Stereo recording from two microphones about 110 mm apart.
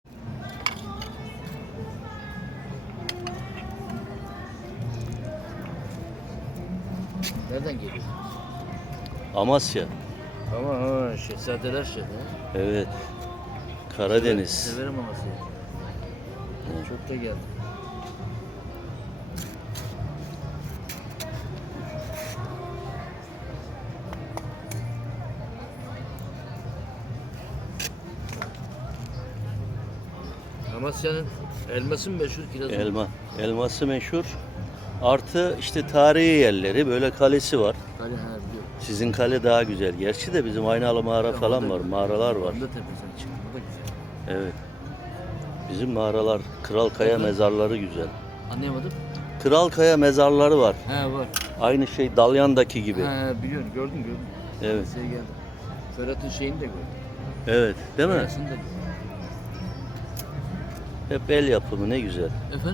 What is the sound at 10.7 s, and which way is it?
Speech, 15° left (ahead or behind).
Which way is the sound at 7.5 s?
40° left (ahead or behind).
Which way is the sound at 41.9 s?
5° left (ahead or behind).